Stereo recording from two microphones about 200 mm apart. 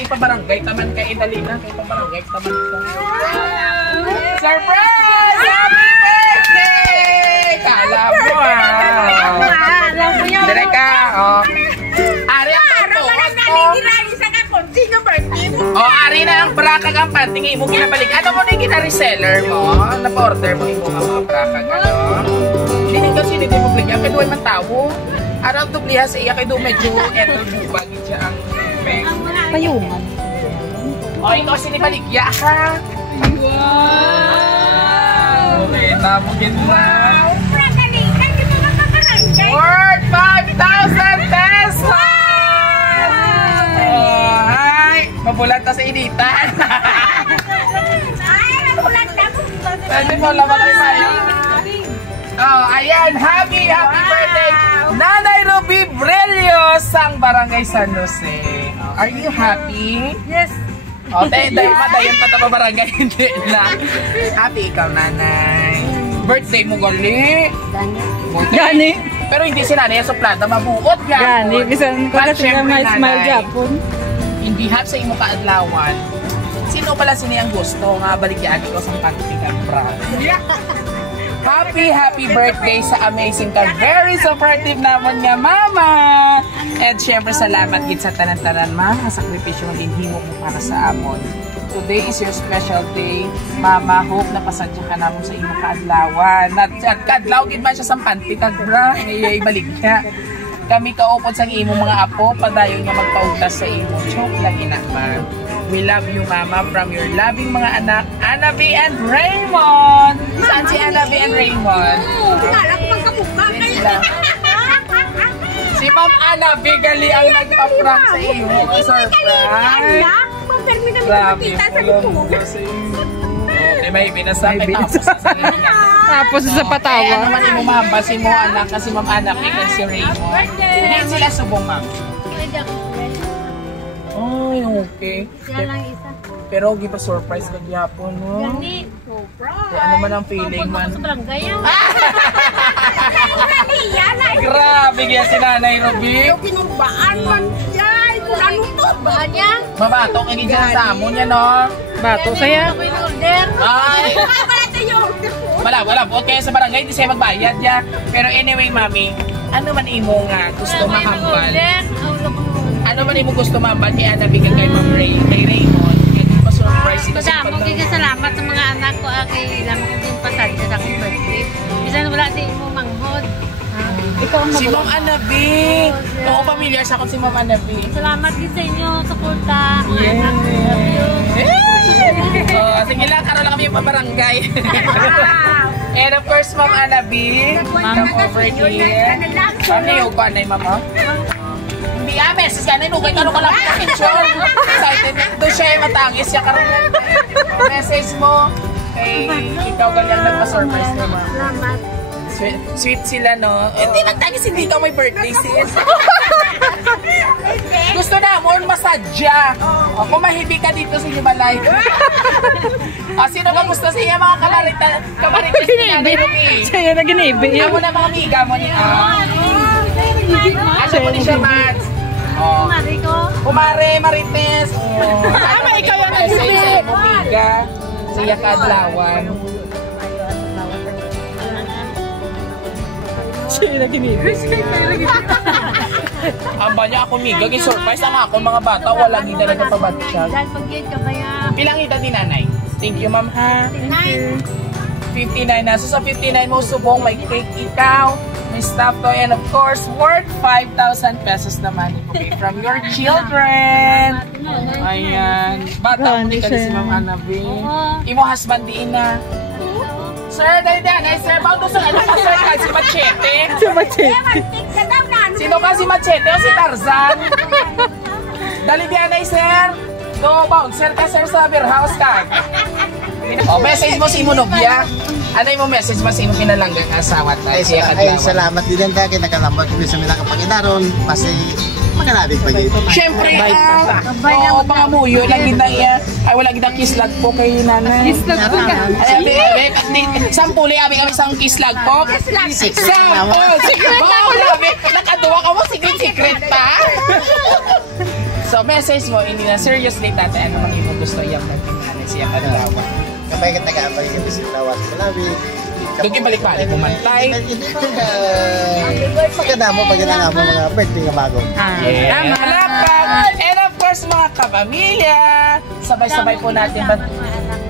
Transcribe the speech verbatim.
Pabarangay taman kay Idalina, kay pabarangay taman ito. Surprise! Happy birthday! Kala mo ah. Direk ka, oh. Ari ang pagtuwas mo. Sino birthday mo? Oh, ari na ang brakag ang pantingin mo kinabalik. Ano mo na yung kina-reseller mo? Napa-order mo yung mga brakag, ano? Hindi ka sino din mo bigyan. Kaya doon man tao. Araw dubliha sa iya, kaya doon medyo eto bubagin siya ang peg. Payungan. O, ikaw sinibaligya ha? Wow! Okay, tapugin mo. Wow! Prakalikan yung mga kabarangay. Worth five thousand pesos! Wow! Oh, hi! Mabulat na sa initan. Ay, mabulat na. Pwede mo lang ako sa'yo. Oh, ayan. Happy, happy wow. birthday. Nanay Ruby Brelios sang Barangay San Jose. Are you happy? Yes. O, tayo pa dayan pa ito barangay. Hindi lang. Happy ikaw, nanay. Birthday mo gali. Gani. Pero hindi si nanay suplada. Mabuot yan. Gani. Bisan ko kasi nga may smile Japon. Hindi hap sa imo kaadlawan. Sino pala siniyang gusto nga baligyan ko sa pantikan bra? Happy, happy birthday sa amazing ka. Very supportive naman nga, mama. And syempre, salamat gid sa tanan-tanan, ma. Sakripisyo mo din himo mo para sa amon. Today is your special day. Mama, hope na pasadya ka naman sa imo kaadlawan. At kadlaw gid man siya sa pantikan bra. Ngayon, baligya. Kami kaupod sa imo mga apo. Padayon nga magpautas sa imo. Choke lang inaman. We love you, Mama, from your loving mga anak, Anabi and Raymond. Saan si Anabi and Raymond? Si Ma'am Anabi gali ang nagpa-prank sa iyo. Surprise! Grabe mo lang sa iyo. Okay, may binasakit ako sa sarili niya. Tapos sa patawa. Ano naman yung mahabasin mo, anak, kasi Ma'am Anabi and si Raymond. Hindi sila subong, Ma'am. Ay, okay. Siya lang isa. Pero give a surprise ka gyapon, no? Gani. Surprise. Ano man ang feeling man? Sa barangay yan. Grabe kaya si Nanay Ruby. Yung kinumbaan man yan. Kung ano to? Baan yan? Mabato, kaya dyan sa amon yan, no? Bato saya. Ay. Wala, wala. Okay, sa barangay, di siya magbayad yan. Pero anyway, mami, ano man imo nga gusto mahambal? Ano man mo gusto mambal kaya nabigyan kay Ma'am Ray, kay Raymond, kaya di pa surprise ito sa pagkakas. Madamong salamat sa mga anak ko, kay lamang ko din pasadya sa aking birthday. Bisan wala din mo manghod. Ikaw ang si Ma'am Anabi. Oo, familiar sa ako si Ma'am Anabi. Salamat din sa inyo, suporta. Yes. Love you. Oh, sige lang, karoon lang kami yung pabarangay. And of course, Ma'am Anabi. Come over here. Ano yung pa na yung Ma'am? Hindi ah, meses ka na yun. Ugay ka nung kalapit na picture. Excited. Doon siya yung matangis. Siya karoon yan. Message mo. Kay ikaw ganyang nagpa-surprise na Ma'am. Salamat. Sweet, sweet sila, no? Hindi nagtangis, hindi ikaw may birthday, sis. Gusto na, more masadya. O, kung mahibi ka dito sa Himalay. O, sino ba gusto siya mga kamarita? Kamaritas niya, Rumi. Siya na ginibi. Amo na mga amiga mo niya. Ano mo ni siya, Mats? Kumari ko. Kumare, Marites. Tama, ikaw yung nag-isip. Amiga. Siya Kadlawan. Siya lagi ni. Ang banya ako miga, gi-surprise ang ako mga bata, wala gi talaga pabatsyag. Pilang edad ni nanay? Thank you, ma'am, ha? fifty-nine na. So sa fifty-nine mo subong, may cake ikaw, may stuff toy, and of course, worth five thousand pesos naman. Okay, from your children. Ayan. Bata mo ni ka si Ma'am Anabi. Imo husband diin na. Sir, dali dali. Sir, bang gusto ano ka, sir? Si Machete? Si Machete. Sino ka si Machete o si Tarzan? Dali dali, sir. Do, bouncer ka, sir, sa beer house ka. O, message mo si Munobya. Ano yung message mo sa iyong pinalanggang asawa? Ay, salamat din ang kaya nakalambag kami sa mga kapanginaron. Kasi makanabig pa dito. Siyempre, ah, oo, mga muyo, lagi na iya. Ay, wala gitang kislag po kayo nanay. Kislag po ka. Ay, sampuli, abi kami sa kislag po. Sampul! Baka grabe, nakaduwa ka mo, secret-secret pa. So, message mo, hindi na seriously, tatay, ano mang imo gusto iyang nagtinanay siya kadalawa. Kapag ka taga-abay yung bisinawas sa labig. Doon yung balik-balik kumantay. Maganda mo, maganda mo mga birthday nga bago. Tama. And of course mga kapamilya, sabay-sabay po natin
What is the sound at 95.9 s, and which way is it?
Speech, 15° right (ahead or behind).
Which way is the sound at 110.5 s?
20° right (ahead or behind).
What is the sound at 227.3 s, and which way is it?
A man's voice, 30° right (ahead or behind).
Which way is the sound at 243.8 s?
15° right (ahead or behind).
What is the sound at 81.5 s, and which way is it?
A woman's voice, 30° right (ahead or behind).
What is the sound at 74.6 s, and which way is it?
A woman's voice, 20° right (ahead or behind).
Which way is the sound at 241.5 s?
35° right (ahead or behind).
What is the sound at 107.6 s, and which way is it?
Speech, 10° right (ahead or behind).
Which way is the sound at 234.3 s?
15° right (ahead or behind).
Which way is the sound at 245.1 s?
25° right (ahead or behind).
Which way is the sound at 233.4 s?
25° right (ahead or behind).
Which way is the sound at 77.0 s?
15° right (ahead or behind).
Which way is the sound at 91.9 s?
15° right (ahead or behind).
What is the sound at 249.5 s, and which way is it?
Music, 15° right (ahead or behind).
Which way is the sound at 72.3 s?
15° right (ahead or behind).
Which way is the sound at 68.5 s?
5° right (ahead or behind).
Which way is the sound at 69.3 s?
15° right (ahead or behind).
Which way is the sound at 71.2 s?
10° right (ahead or behind).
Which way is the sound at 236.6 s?
30° right (ahead or behind).